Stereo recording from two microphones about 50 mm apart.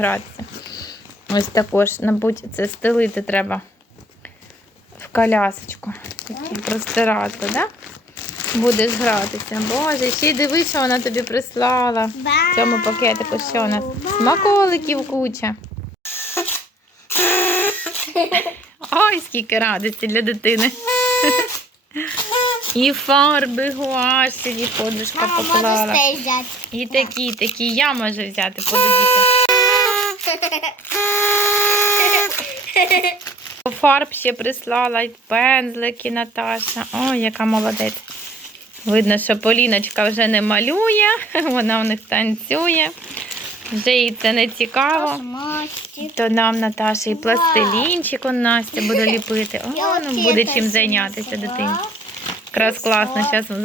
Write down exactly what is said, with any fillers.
гратися. Ось також, мабуть, це стелити треба в колясочку. Такі простирати, да? Будеш гратися. Боже, ще й диви, що вона тобі прислала. В цьому пакетику що у нас? Смаколиків куча. Ой, скільки радості для дитини. І фарби, гуашеві, подушка поклала. І такі, такі я можу взяти, подивіться. Фарб ще прислала, і пензлики Наташа. Ой, яка молодець. Видно, що Поліночка вже не малює, вона у них танцює. Вже їй це не цікаво. То нам Наташа і пластилінчик у Настя буде ліпити. О, ну буде чим зайнятися дитині. Якраз класно. Зараз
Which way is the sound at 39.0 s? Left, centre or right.
Left.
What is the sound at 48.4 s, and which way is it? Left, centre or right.
Speech, left.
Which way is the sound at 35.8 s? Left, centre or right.
Left.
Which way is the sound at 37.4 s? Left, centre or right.
Centre.